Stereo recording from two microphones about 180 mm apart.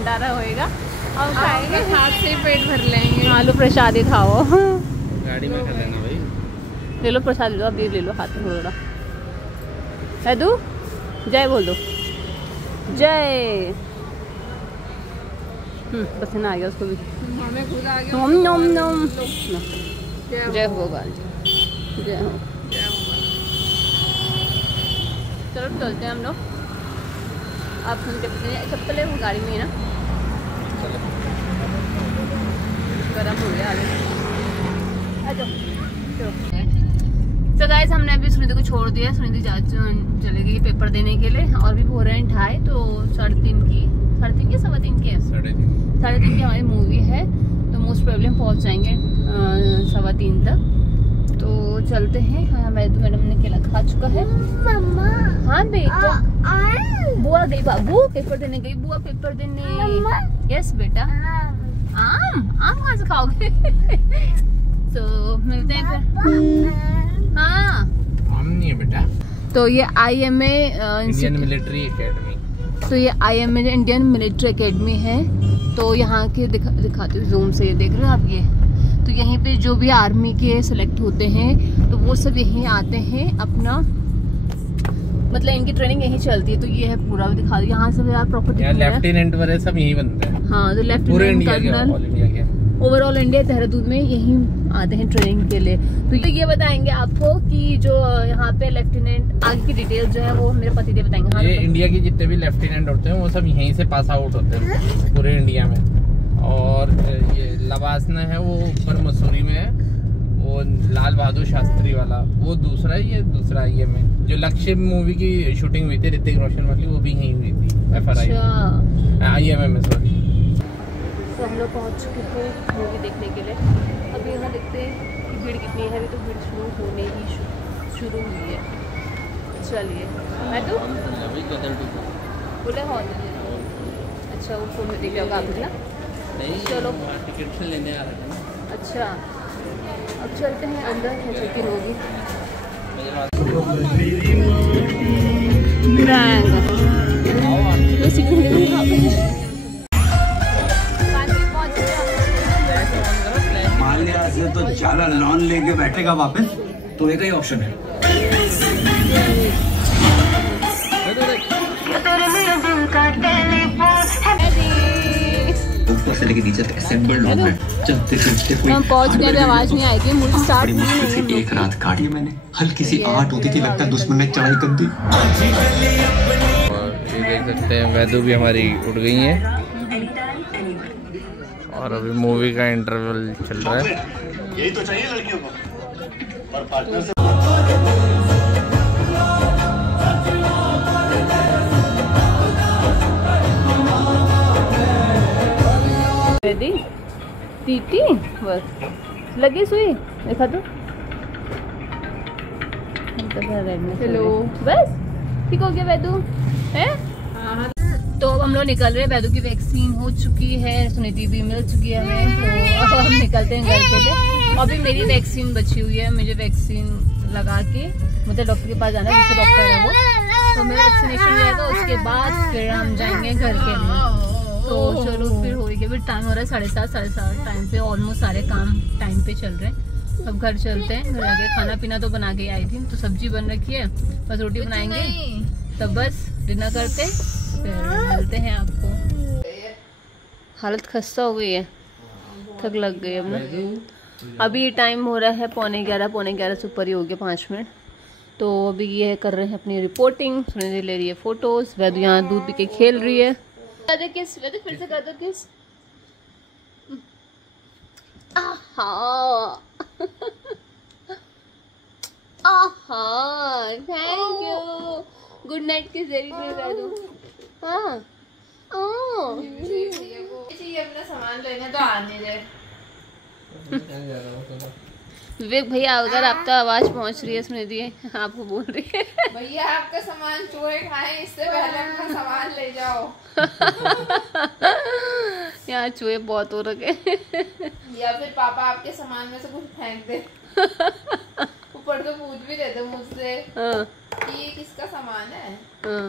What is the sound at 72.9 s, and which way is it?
Speech, 20° left (ahead or behind).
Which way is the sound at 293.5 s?
10° right (ahead or behind).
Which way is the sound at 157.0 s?
80° left.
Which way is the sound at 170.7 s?
5° left (ahead or behind).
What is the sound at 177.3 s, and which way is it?
Speech, 60° right (ahead or behind).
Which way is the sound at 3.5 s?
5° left (ahead or behind).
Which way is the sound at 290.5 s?
5° right (ahead or behind).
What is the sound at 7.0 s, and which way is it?
Speech, centre (ahead or behind).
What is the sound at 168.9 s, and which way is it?
Speech, 25° left (ahead or behind).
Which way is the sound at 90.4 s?
25° left (ahead or behind).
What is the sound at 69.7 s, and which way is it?
Speech, 15° left (ahead or behind).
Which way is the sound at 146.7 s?
55° left (ahead or behind).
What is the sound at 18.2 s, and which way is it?
Speech, 10° right (ahead or behind).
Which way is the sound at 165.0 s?
40° left (ahead or behind).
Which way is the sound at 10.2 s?
10° right (ahead or behind).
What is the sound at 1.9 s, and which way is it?
Speech, 35° right (ahead or behind).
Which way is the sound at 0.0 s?
5° left (ahead or behind).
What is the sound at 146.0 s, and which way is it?
Speech, 10° left (ahead or behind).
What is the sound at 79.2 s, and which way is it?
Speech, 15° left (ahead or behind).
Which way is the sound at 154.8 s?
30° left (ahead or behind).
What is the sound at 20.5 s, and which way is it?
Speech, centre (ahead or behind).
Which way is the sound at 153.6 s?
35° left (ahead or behind).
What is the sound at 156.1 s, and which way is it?
Speech, 10° left (ahead or behind).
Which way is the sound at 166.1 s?
65° right (ahead or behind).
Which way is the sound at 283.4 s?
Centre (ahead or behind).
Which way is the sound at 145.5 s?
50° left (ahead or behind).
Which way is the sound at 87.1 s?
10° left (ahead or behind).